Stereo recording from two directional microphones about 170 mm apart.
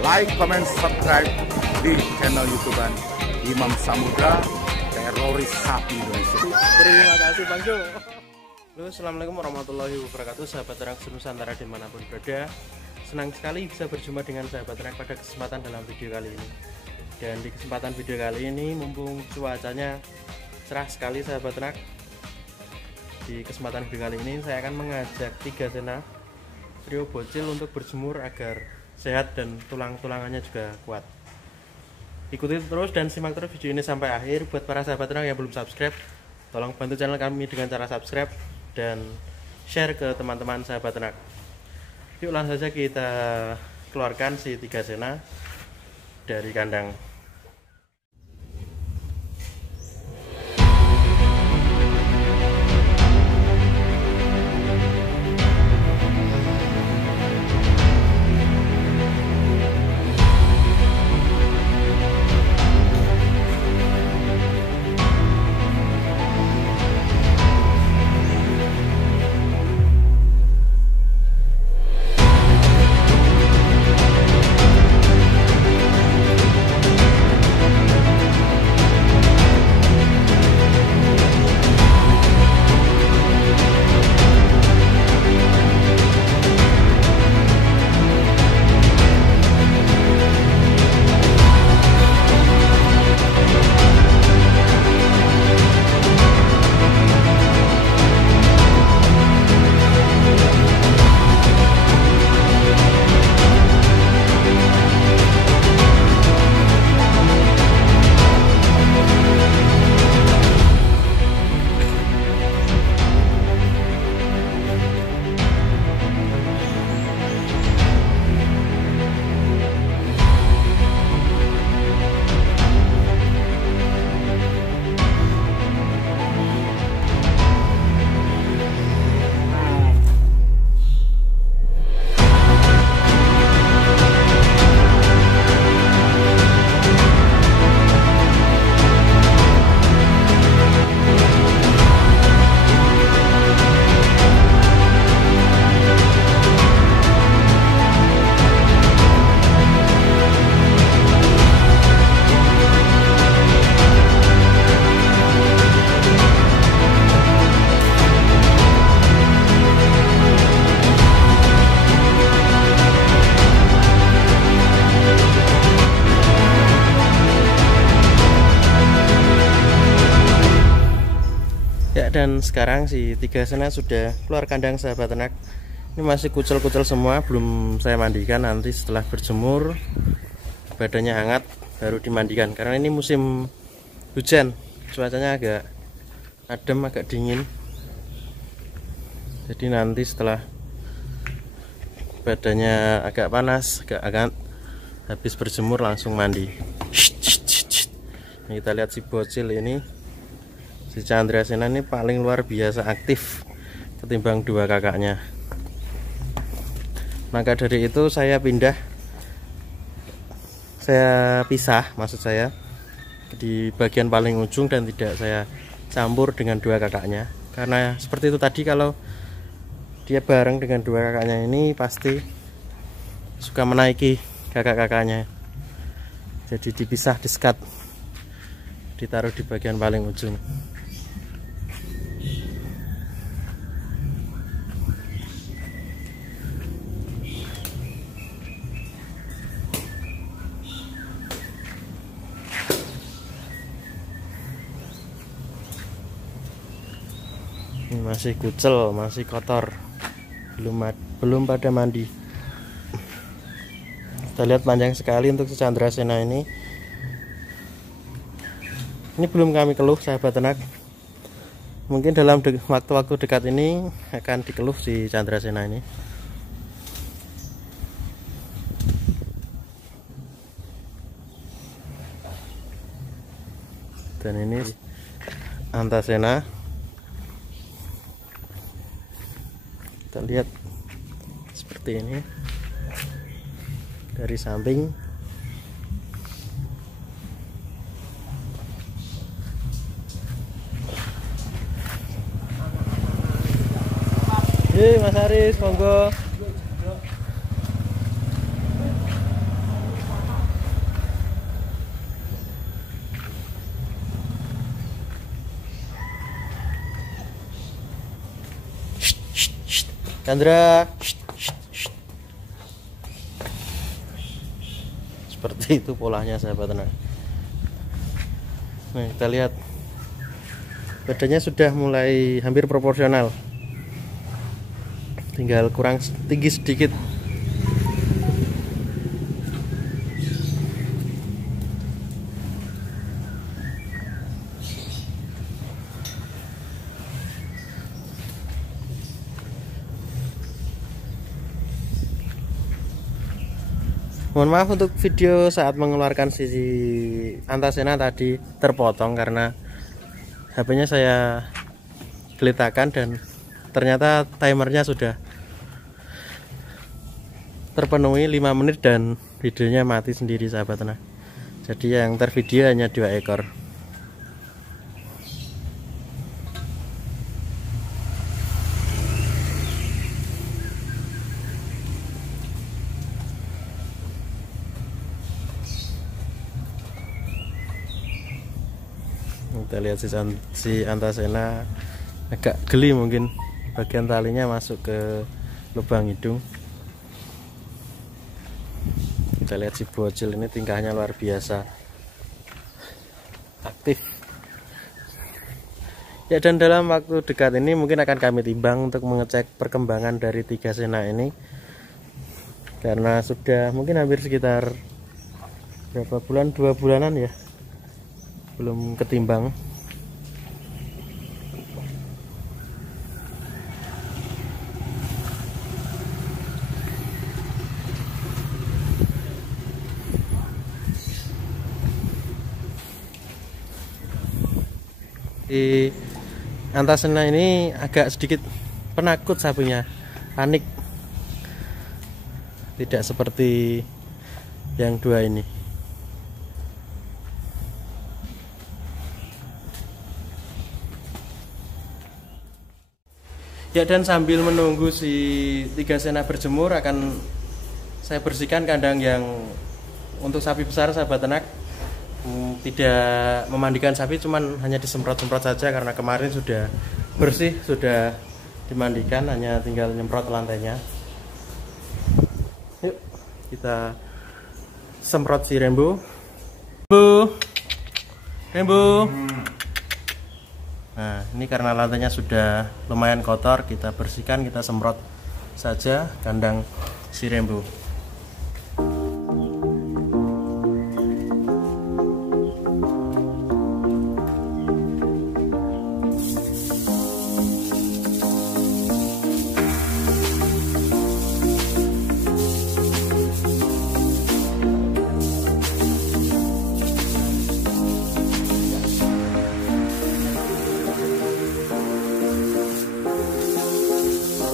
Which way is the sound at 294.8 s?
5° right (ahead or behind).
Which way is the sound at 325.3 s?
5° right (ahead or behind).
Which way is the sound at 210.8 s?
15° right (ahead or behind).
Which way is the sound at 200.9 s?
5° right (ahead or behind).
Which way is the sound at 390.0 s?
Centre (ahead or behind).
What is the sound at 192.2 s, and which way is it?
Speech, 5° left (ahead or behind).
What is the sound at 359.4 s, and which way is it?
Speech, 10° right (ahead or behind).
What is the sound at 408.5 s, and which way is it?
Speech, 15° right (ahead or behind).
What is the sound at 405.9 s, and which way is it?
Speech, 15° right (ahead or behind).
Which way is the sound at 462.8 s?
20° left (ahead or behind).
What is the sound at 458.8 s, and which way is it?
Speech, 5° left (ahead or behind).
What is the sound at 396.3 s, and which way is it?
Speech, centre (ahead or behind).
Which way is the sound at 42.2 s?
5° left (ahead or behind).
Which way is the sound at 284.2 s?
Centre (ahead or behind).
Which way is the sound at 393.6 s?
5° right (ahead or behind).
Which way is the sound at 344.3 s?
Centre (ahead or behind).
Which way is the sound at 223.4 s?
Centre (ahead or behind).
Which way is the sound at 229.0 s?
5° right (ahead or behind).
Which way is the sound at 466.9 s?
5° left (ahead or behind).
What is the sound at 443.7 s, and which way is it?
Speech, centre (ahead or behind).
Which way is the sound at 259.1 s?
5° right (ahead or behind).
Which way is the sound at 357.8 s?
5° left (ahead or behind).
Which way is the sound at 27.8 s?
15° left (ahead or behind).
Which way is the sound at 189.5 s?
5° right (ahead or behind).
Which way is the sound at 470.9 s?
5° left (ahead or behind).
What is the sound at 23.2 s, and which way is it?
Speech, centre (ahead or behind).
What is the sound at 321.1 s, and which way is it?
Speech, 5° right (ahead or behind).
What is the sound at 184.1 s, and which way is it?
Speech, centre (ahead or behind).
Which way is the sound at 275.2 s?
Centre (ahead or behind).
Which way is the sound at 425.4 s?
Centre (ahead or behind).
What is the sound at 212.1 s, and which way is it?
Speech, 10° left (ahead or behind).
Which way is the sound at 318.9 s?
Centre (ahead or behind).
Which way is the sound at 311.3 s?
Centre (ahead or behind).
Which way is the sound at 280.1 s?
20° right (ahead or behind).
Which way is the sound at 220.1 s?
5° right (ahead or behind).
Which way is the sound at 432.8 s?
Centre (ahead or behind).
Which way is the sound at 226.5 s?
15° right (ahead or behind).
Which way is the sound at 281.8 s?
Centre (ahead or behind).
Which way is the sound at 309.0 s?
Centre (ahead or behind).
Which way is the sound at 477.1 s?
Centre (ahead or behind).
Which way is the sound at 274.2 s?
10° right (ahead or behind).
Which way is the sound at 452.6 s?
10° left (ahead or behind).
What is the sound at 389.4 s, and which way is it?
Speech, centre (ahead or behind).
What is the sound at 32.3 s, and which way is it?
Speech, 10° left (ahead or behind).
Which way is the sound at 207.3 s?
Centre (ahead or behind).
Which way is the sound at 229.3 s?
5° right (ahead or behind).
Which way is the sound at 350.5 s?
10° right (ahead or behind).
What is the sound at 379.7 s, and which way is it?
Speech, 5° left (ahead or behind).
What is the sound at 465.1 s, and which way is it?
Speech, 10° left (ahead or behind).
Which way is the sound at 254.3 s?
Centre (ahead or behind).